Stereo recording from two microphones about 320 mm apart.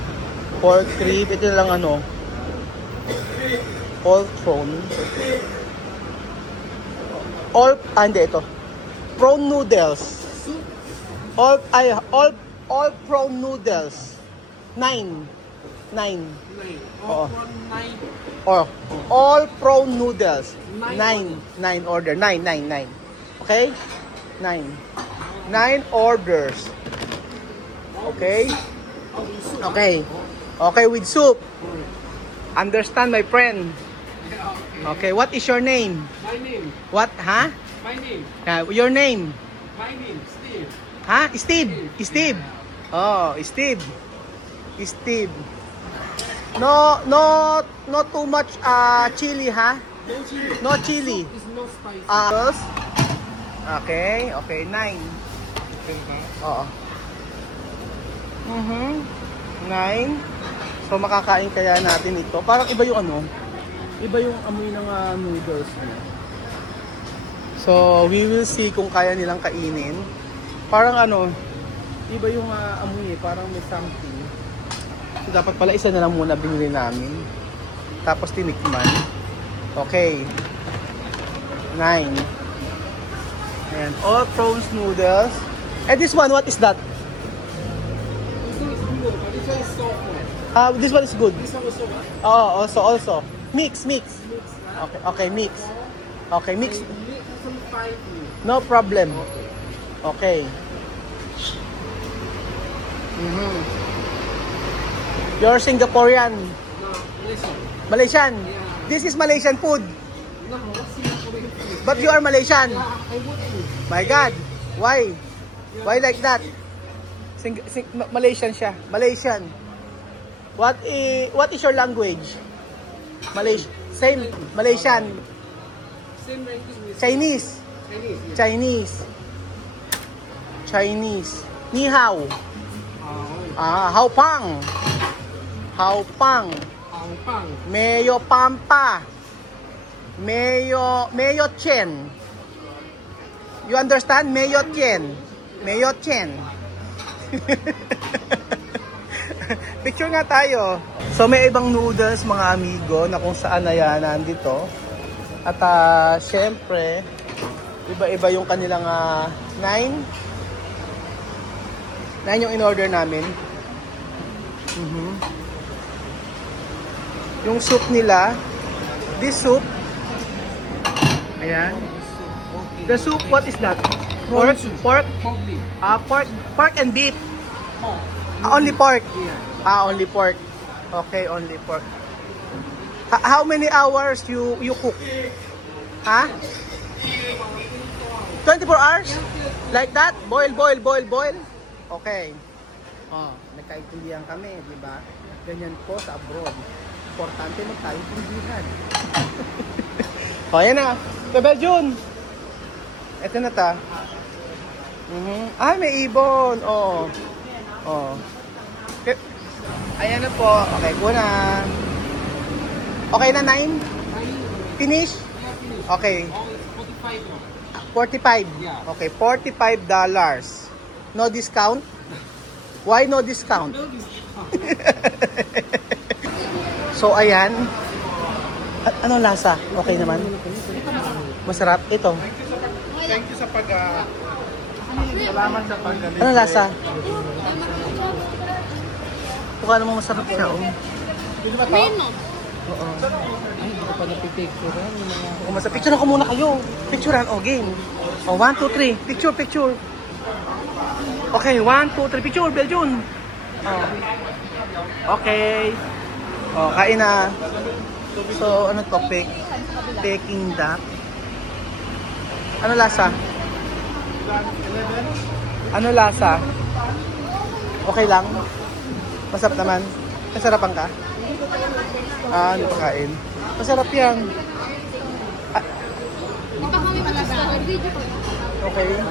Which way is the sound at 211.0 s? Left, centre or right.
Centre.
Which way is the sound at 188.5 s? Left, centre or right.
Centre.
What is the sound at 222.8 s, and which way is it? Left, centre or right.
Speech, centre.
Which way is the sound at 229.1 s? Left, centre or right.
Centre.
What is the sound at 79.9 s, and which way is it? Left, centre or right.
Speech, centre.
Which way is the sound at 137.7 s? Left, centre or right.
Centre.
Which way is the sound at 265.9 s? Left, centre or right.
Centre.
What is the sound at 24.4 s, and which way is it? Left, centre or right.
Speech, centre.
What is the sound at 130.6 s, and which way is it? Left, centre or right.
Speech, centre.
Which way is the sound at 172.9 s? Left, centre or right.
Centre.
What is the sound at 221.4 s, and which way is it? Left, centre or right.
Speech, centre.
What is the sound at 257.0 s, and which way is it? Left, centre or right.
Speech, centre.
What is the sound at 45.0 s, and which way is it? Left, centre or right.
Speech, centre.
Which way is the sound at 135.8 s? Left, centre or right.
Centre.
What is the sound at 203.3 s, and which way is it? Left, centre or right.
Speech, centre.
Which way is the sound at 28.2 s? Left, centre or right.
Centre.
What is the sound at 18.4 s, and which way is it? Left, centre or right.
A man's voice, centre.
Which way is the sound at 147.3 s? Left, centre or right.
Centre.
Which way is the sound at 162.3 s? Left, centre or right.
Centre.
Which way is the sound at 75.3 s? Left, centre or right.
Centre.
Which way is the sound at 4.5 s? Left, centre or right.
Centre.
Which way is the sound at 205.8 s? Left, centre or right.
Centre.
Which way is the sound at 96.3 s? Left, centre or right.
Centre.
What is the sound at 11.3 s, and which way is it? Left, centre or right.
Speech, left.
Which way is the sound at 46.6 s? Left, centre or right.
Centre.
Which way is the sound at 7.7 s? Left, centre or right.
Centre.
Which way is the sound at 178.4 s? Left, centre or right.
Centre.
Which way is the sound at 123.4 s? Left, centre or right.
Centre.